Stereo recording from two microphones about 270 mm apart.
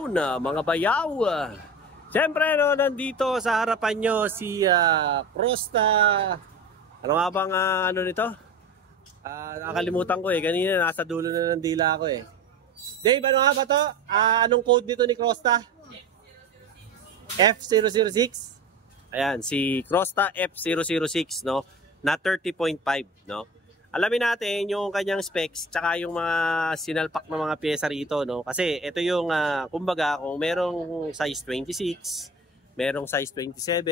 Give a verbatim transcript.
na mga bayaw. Siyempre no, nandito sa harapan nyo si uh, Crosta. Ano nga bang uh, ano nito? Uh, nakalimutan ko eh. Kanina nasa dulo na ng dila ko eh. Dave, ano nga ba to? Uh, anong code nito ni Crosta? F zero zero six. Ayan, si Crosta F zero zero six, no? Na thirty point five, no? Alamin natin yung kanyang specs tsaka yung mga sinalpak na mga pyesa rito, no? Kasi ito yung uh, kumbaga kung merong size twenty-six, merong size twenty-seven,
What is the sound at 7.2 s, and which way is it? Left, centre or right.
Speech, centre.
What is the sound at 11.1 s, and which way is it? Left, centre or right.
Speech, centre.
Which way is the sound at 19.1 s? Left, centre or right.
Centre.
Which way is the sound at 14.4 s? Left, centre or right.
Centre.